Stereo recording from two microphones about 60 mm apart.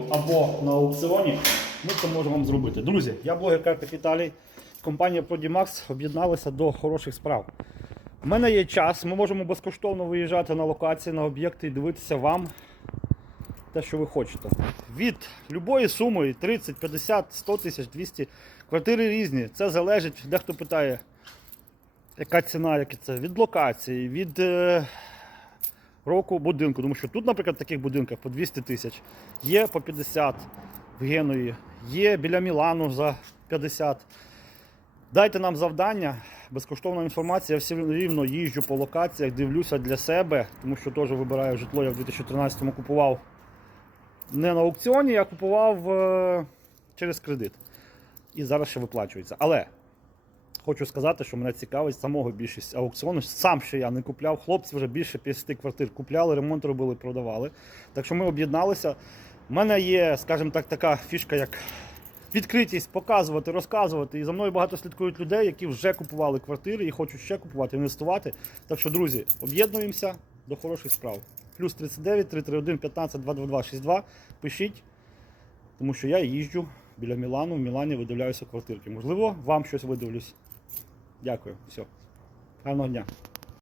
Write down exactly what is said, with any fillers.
або на аукціоні, ми це можемо вам зробити. Друзі, я блогер Карпик Віталій. Компанія Prodimax об'єдналася до хороших справ. У мене є час, ми можемо безкоштовно виїжджати на локації, на об'єкти і дивитися вам те, що ви хочете. Від будь-якої суми тридцять, п'ятдесят, сто тисяч, двісті. Квартири різні. Це залежить, дехто питає, яка ціна, яка це, від локації, від е, року будинку. Тому що тут, наприклад, в таких будинках по двісті тисяч, є по п'ятдесят в Генуї, є біля Мілану за п'ятдесят. Дайте нам завдання, безкоштовна інформація, я все рівно їжджу по локаціях, дивлюся для себе, тому що теж вибираю житло, я в дві тисячі тринадцятому купував не на аукціоні, я купував е, через кредит. І зараз ще виплачується. Але хочу сказати, що мене цікавить самого більшість аукціонів. Сам ще я не купляв, хлопці вже більше п'ятдесят квартир купляли, ремонт робили, продавали. Так що ми об'єдналися. У мене є, скажімо так, така фішка, як відкритість показувати, розказувати. І за мною багато слідкують людей, які вже купували квартири і хочуть ще купувати, інвестувати. Так що, друзі, об'єднуємося до хороших справ. Плюс тридцять дев'ять, триста тридцять один, п'ятнадцять, двадцять два шістдесят два. Пишіть, тому що я їжджу біля Мілану, в Мілані видивляюся квартирки. Можливо, вам щось видивлюсь. Дякую. Все. Гарного дня.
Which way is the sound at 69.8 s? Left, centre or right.
Left.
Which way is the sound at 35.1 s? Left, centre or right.
Left.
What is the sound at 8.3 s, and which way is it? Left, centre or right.
Speech, left.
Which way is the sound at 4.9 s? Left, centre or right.
Left.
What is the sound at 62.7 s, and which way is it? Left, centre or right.
Speech, left.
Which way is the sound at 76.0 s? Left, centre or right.
Left.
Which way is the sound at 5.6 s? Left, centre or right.
Left.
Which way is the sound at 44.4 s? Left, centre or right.
Left.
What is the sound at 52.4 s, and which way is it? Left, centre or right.
Speech, left.